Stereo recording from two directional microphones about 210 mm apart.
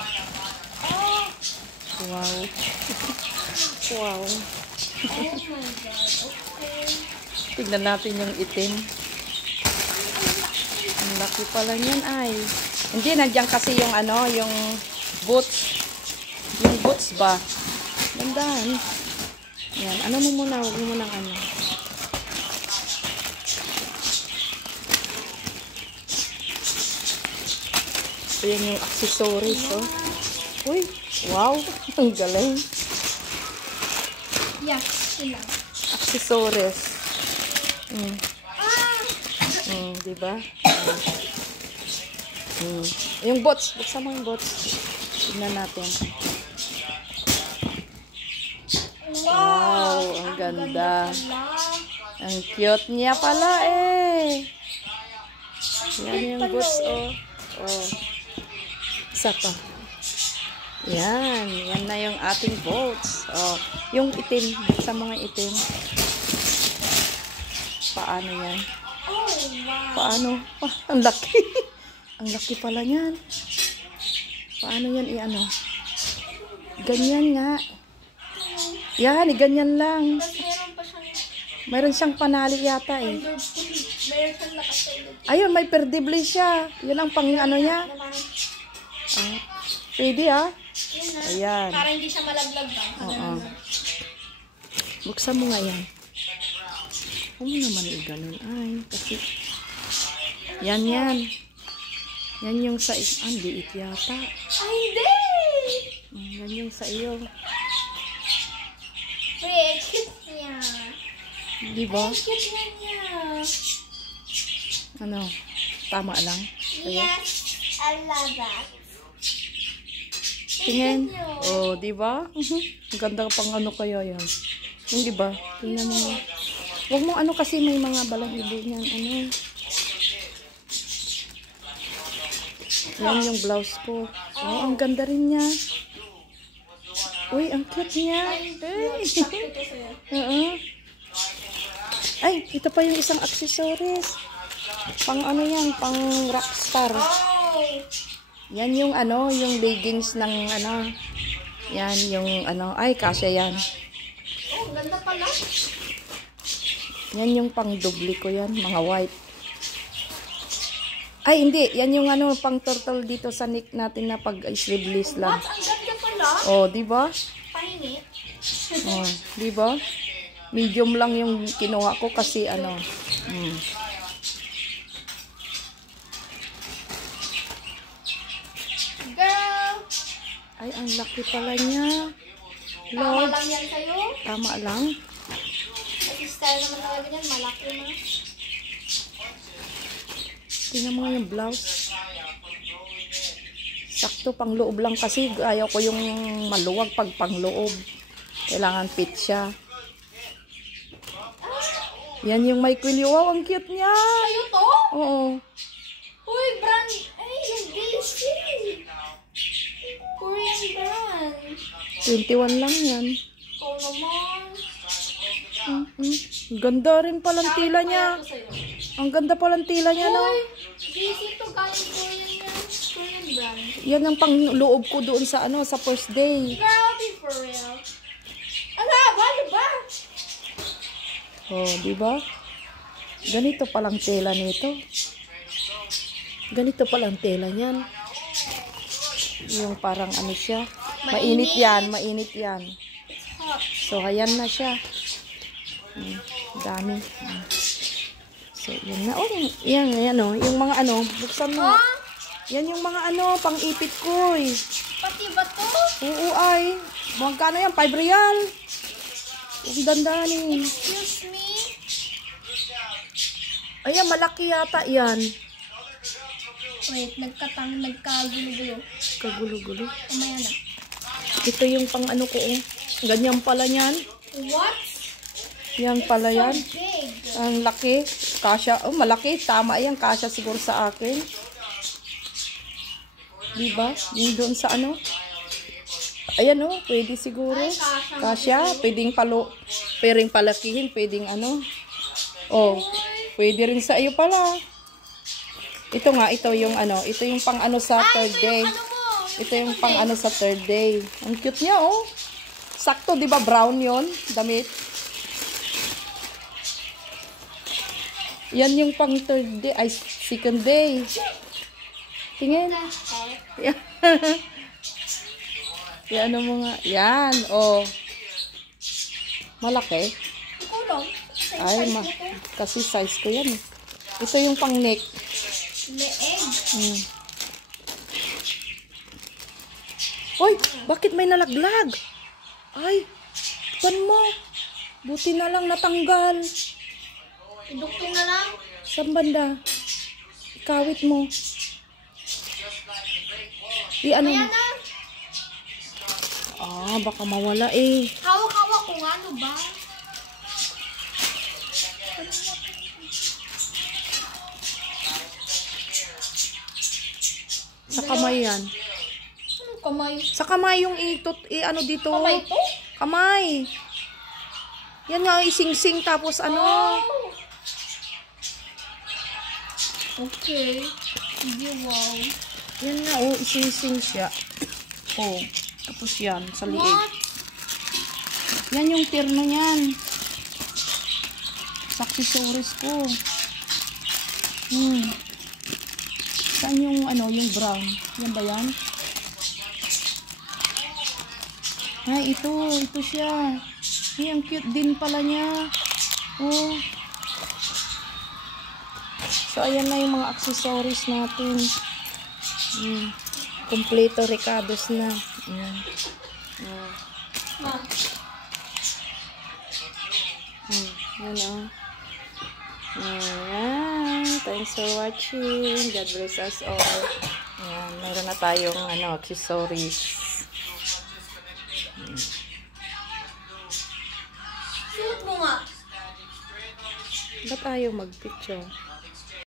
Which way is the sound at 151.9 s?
15° left (ahead or behind).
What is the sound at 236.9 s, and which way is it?
Speech, 35° left (ahead or behind).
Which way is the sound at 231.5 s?
25° left (ahead or behind).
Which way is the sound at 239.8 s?
10° left (ahead or behind).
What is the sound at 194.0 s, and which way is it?
A woman's voice, 20° left (ahead or behind).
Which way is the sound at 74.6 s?
15° left (ahead or behind).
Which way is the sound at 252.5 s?
15° left (ahead or behind).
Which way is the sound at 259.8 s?
20° left (ahead or behind).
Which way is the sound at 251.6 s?
40° left (ahead or behind).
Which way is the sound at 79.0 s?
10° left (ahead or behind).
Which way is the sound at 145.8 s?
25° left (ahead or behind).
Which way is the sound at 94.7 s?
25° left (ahead or behind).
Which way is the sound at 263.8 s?
15° left (ahead or behind).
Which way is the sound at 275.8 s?
20° left (ahead or behind).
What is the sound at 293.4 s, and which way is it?
Speech, 30° left (ahead or behind).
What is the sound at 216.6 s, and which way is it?
A woman's voice, 10° left (ahead or behind).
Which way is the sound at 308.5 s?
25° left (ahead or behind).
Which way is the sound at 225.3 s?
25° left (ahead or behind).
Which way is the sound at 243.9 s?
10° left (ahead or behind).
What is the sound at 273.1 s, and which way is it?
Speech, 25° left (ahead or behind).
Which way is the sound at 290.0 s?
35° left (ahead or behind).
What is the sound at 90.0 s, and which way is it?
A woman's voice, 15° left (ahead or behind).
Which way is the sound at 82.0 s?
10° left (ahead or behind).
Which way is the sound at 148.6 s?
20° left (ahead or behind).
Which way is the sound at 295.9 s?
30° left (ahead or behind).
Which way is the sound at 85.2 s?
15° left (ahead or behind).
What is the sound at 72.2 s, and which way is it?
A woman's voice, 15° left (ahead or behind).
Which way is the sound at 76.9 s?
15° left (ahead or behind).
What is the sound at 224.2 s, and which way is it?
Speech, 35° left (ahead or behind).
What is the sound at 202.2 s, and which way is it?
A woman's voice, 15° left (ahead or behind).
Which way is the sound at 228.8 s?
30° left (ahead or behind).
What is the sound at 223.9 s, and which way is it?
Speech, 20° left (ahead or behind).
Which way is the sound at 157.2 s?
20° left (ahead or behind).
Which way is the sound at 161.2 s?
20° left (ahead or behind).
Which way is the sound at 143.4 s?
20° left (ahead or behind).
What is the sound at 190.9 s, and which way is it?
A woman's voice, 20° left (ahead or behind).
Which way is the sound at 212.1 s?
20° left (ahead or behind).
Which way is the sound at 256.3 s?
15° left (ahead or behind).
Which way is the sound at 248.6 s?
15° left (ahead or behind).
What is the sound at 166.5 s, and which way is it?
A woman's voice, 15° left (ahead or behind).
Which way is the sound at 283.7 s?
20° left (ahead or behind).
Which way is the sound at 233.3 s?
20° left (ahead or behind).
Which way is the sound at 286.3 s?
20° left (ahead or behind).